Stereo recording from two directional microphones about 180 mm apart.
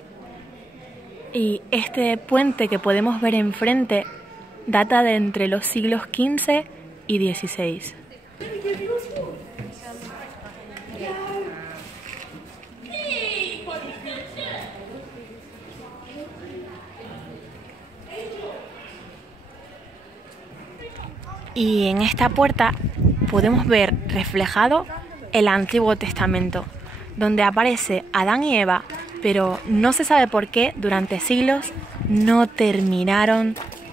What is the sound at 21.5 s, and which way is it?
A woman's voice, centre (ahead or behind).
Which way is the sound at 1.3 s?
10° left (ahead or behind).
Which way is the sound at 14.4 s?
30° left (ahead or behind).